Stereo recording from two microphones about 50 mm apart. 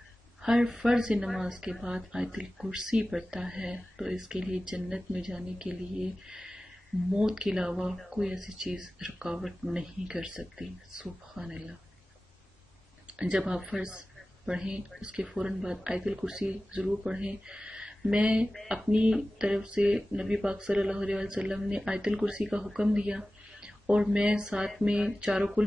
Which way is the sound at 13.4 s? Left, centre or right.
Centre.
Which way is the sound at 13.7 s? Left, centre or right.
Right.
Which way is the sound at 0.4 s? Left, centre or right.
Centre.